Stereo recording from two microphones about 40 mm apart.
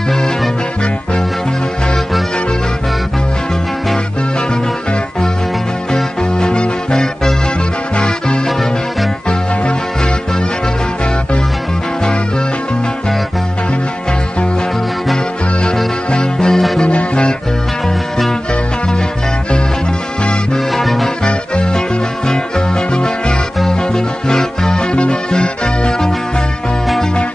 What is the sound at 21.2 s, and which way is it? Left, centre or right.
Music, left.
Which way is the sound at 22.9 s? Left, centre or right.
Left.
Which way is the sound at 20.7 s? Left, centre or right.
Centre.